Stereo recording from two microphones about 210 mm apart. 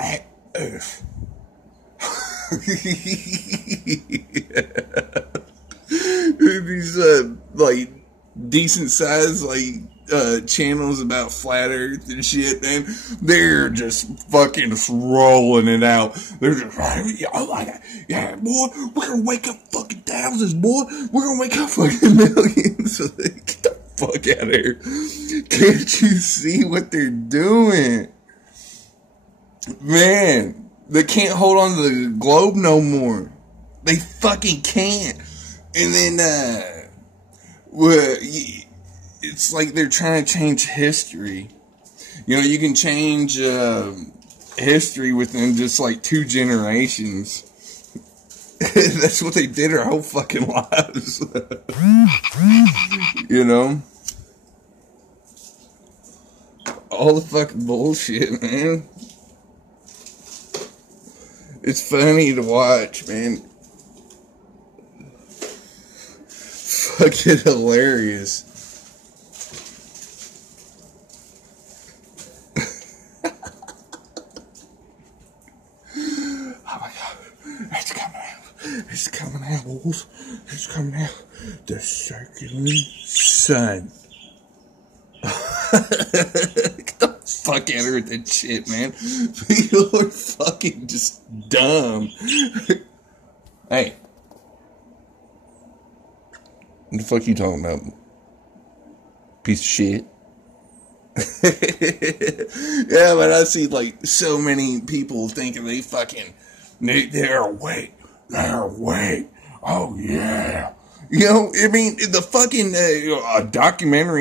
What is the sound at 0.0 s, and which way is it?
Burping, 10° right (ahead or behind).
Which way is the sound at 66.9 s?
15° right (ahead or behind).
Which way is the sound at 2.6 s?
15° right (ahead or behind).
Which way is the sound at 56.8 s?
15° right (ahead or behind).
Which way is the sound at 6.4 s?
10° right (ahead or behind).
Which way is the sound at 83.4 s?
15° right (ahead or behind).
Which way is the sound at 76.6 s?
15° right (ahead or behind).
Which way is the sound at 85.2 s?
15° right (ahead or behind).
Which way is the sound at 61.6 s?
15° right (ahead or behind).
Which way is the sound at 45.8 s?
15° right (ahead or behind).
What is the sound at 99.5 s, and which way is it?
Speech, 55° right (ahead or behind).